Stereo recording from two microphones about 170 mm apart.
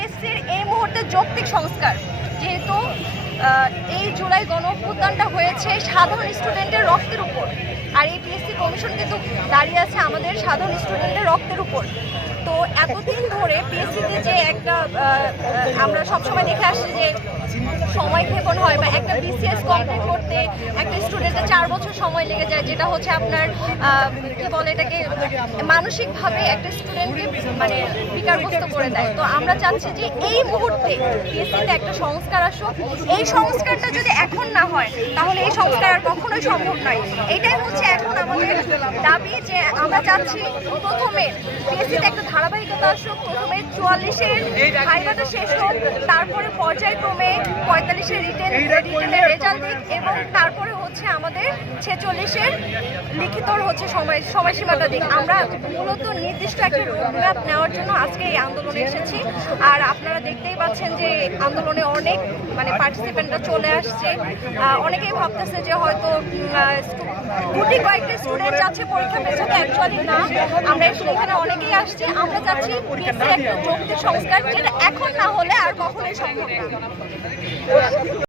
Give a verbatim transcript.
এসসির এই মুহূর্তে যৌক্তিক সংস্কার, যেহেতু এই জুলাই গণঅভ্যুত্থানটা হয়েছে সাধারণ স্টুডেন্টের রক্তের উপর, আর এই টিএসসি কমিশন কিন্তু দাঁড়িয়ে আছে আমাদের সাধারণ স্টুডেন্টের রক্তের উপর। তো এতদিন ধরে পিএসসিতে যে একটা আমরা সবসময় দেখে আসছি যে সময় ক্ষেপণ হয়, বা একটা বিসিএস কমপ্লিট করতে একটা স্টুডেন্টের চার বছর সময় লেগে যায়, যেটা হচ্ছে আপনার কি বলে এটাকে মানসিকভাবে একটা স্টুডেন্টকে মানে বিকারগ্রস্ত করে দেয়। তো আমরা চাচ্ছি যে এই মুহূর্তে পিএসসিতে একটা সংস্কার আসুক। এই সংস্কারটা যদি এখন না হয় তাহলে এই সংস্কার আর কখনোই সম্ভব নয়। এটাই হচ্ছে এখন আমাদের দাবি, যে আমরা চাচ্ছি প্রথমে পিএসসিতে একটা ধারাবাহিকতা আসুক, প্রথমে চুয়াল্লিশের ভাইভাটা শেষ হোক, তারপরে পর্যায়ক্রমে পঁয়তাল্লিশের রিটেন রিটেনের রেজাল্ট দিক, এবং তারপরে হচ্ছে আমাদের ছেচল্লিশের লিখিতর হচ্ছে সময় সময়সীমাটা দিক। আমরা মূলত নির্দিষ্ট একটা রোডম্যাপ নেওয়ার জন্য আজকে এই আন্দোলনে এসেছি। আর আপনারা দেখতেই পাচ্ছেন যে আন্দোলনে অনেক মানে পার্টিসিপেন্টরা চলে আসছে। অনেকেই ভাবতেছে যে হয়তো গুটি কয়েকটা স্টুডেন্ট যাচ্ছে পরীক্ষা পেছনে, অ্যাকচুয়ালি না, আমরা এখানে অনেকেই আসছি। আমরা চাচ্ছি পিএসসি একটা যৌক্তিক সংস্কার, যেটা এখন না হলে আর কখনোই সম্ভব না।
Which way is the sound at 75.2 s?
Centre (ahead or behind).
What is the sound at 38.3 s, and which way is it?
Speech, 30° left (ahead or behind).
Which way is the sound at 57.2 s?
10° right (ahead or behind).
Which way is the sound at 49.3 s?
10° right (ahead or behind).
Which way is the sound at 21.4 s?
10° right (ahead or behind).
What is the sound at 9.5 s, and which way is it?
Speech, 5° right (ahead or behind).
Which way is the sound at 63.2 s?
15° right (ahead or behind).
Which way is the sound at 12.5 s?
10° right (ahead or behind).